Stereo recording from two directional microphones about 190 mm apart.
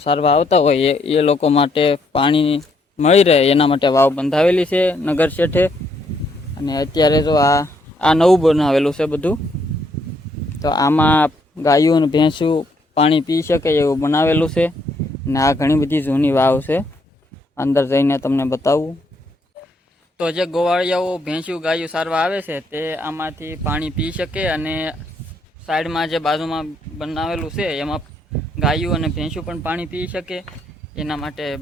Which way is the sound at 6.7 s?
20° left (ahead or behind).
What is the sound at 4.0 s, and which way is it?
Speech, 5° left (ahead or behind).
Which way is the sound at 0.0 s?
30° left (ahead or behind).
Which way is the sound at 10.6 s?
20° left (ahead or behind).